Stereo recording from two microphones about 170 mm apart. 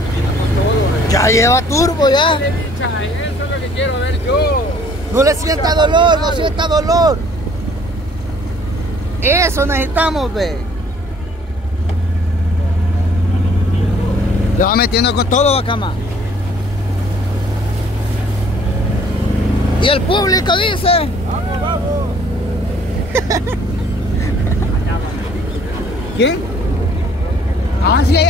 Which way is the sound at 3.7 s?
90° left.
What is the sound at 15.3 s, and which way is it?
Speech, 40° left (ahead or behind).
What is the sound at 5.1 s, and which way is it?
Speech, 20° right (ahead or behind).